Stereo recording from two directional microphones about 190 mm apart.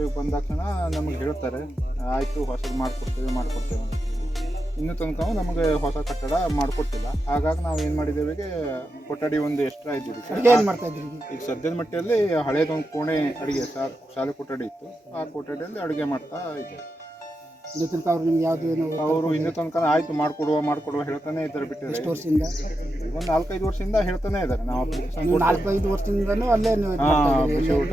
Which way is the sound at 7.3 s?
10° left (ahead or behind).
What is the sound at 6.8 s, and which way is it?
Music, 20° left (ahead or behind).